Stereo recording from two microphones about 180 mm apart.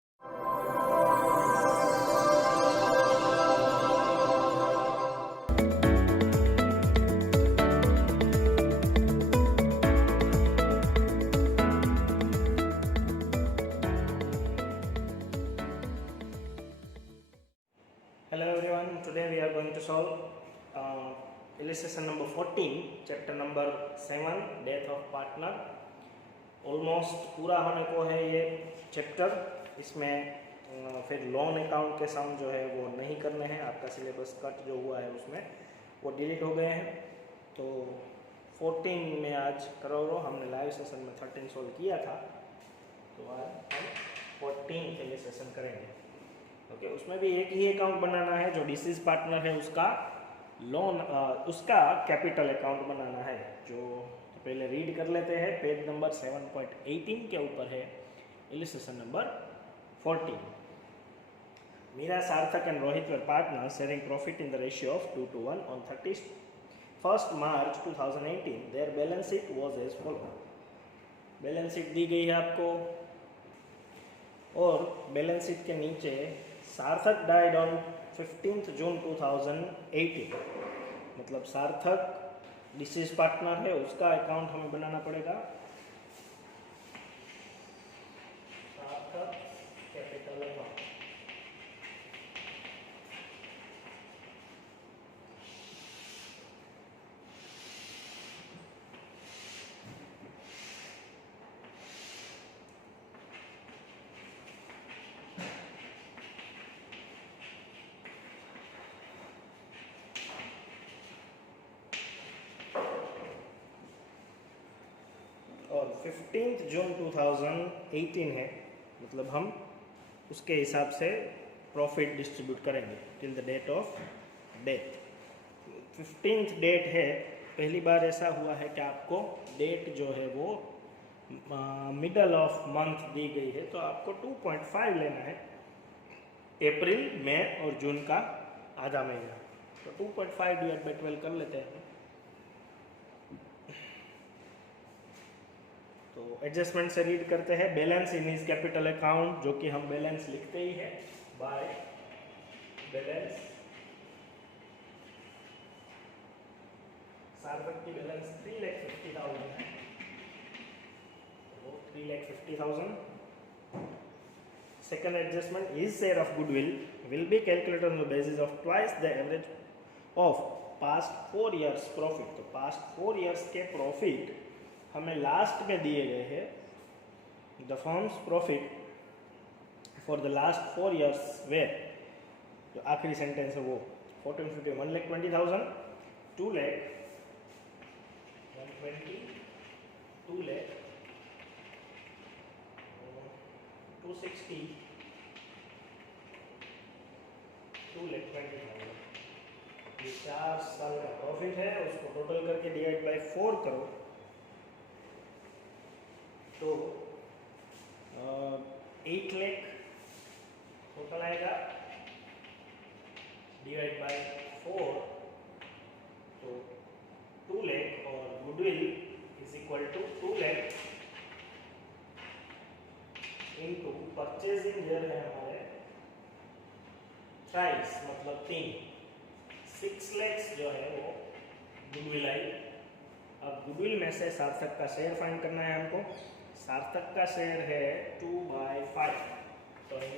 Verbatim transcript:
Hello everyone, today we are going to solve uh, illustration number fourteen, chapter number seven, death of partner. Almost पूरा होने को है ये chapter. इसमें uh, फिर लोन अकाउंट के सम जो है वो नहीं करने हैं, आपका सिलेबस कट जो हुआ है उसमें वो डिलीट हो गए हैं. तो फोर्टीन में आज करो, हमने लाइव सेशन में थर्टीन सोल्व किया था, तो आज हम फोर्टीन के लिए सेशन करेंगे. ओके okay, उसमें भी एक ही अकाउंट बनाना है. जो डिसीज पार्टनर है उसका लोन आ, उसका कैपिटल अकाउंट बनाना है. जो तो पहले रीड कर लेते हैं. Page number seven point eighteen के ऊपर है इलस्ट्रेशन नंबर फोर्टीन. मीरा, सार्थक and Rohit were partners sharing profit in the ratio of to to one on thirty first March two thousand eighteen. Their balance sheet was as follow. Balance sheet दी गई है आपको, और balance sheet के नीचे सार्थक died on fifteenth June two thousand eighteen. मतलब सार्थक disease partner है, उसका अकाउंट हमें बनाना पड़ेगा. सार्थक कैपिटल अकाउंट. और फिफ्टींथ जून टू थाउजेंड एटीन है, मतलब हम उसके हिसाब से प्रॉफिट डिस्ट्रीब्यूट करेंगे till the date of death. Fifteenth date है. पहली बार ऐसा हुआ है कि आपको डेट जो है वो मिडल ऑफ मंथ दी गई है, तो आपको टू पॉइंट फाइव लेना है. अप्रैल, मई और जून का आधा महीना. तो two point five divide by twelve कर लेते हैं. तो एडजस्टमेंट से रीड करते हैं. Balance in his capital account, जो कि हम बैलेंस लिखते ही है बाय बैलेंस. सार्थक की balance three lakh fifty thousand है, वो three lakh fifty thousand. Second adjustment, his share of goodwill will be calculated on the basis of twice the average of past four years profit. तो past four years के profit हमें last में दिए गए हैं. The firms profit for the last four years where, जो आखिरी sentence है वो fourteen fifty one lakh twenty thousand, to lakh one twenty, to lakh to sixty, to lakh twenty thousand. ये चार साल का प्रॉफिट है. उसको टोटल करके डिवाइड बाई फोर करो तो एट लैख टोटल आएगा. डिवाइड बाय फोर तो टू लैख, और goodwill is equal to to lakh into purchasing year है हमारे थ्राइस, मतलब तीन, सिक्स लैक्स जो है वो गुडविल आई. अब गुडविल में से सार्थक का शेयर फाइंड करना है हमको. सार्थक का शेयर है टू बाई फाइव, तो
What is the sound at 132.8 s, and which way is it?
A man's voice, 35° left (ahead or behind).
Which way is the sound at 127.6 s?
55° left (ahead or behind).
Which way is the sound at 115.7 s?
30° left (ahead or behind).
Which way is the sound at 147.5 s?
45° left (ahead or behind).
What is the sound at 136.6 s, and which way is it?
A man's voice, 30° left (ahead or behind).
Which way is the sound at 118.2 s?
30° left (ahead or behind).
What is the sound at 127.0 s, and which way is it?
A man's voice, 45° left (ahead or behind).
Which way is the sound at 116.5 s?
50° left (ahead or behind).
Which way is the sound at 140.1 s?
35° left (ahead or behind).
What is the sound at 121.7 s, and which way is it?
A man's voice, 40° left (ahead or behind).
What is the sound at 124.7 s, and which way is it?
A man's voice, 45° left (ahead or behind).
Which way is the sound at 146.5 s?
40° left (ahead or behind).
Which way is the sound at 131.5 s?
50° left (ahead or behind).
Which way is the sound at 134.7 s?
40° left (ahead or behind).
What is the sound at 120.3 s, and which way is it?
A man's voice, 55° left (ahead or behind).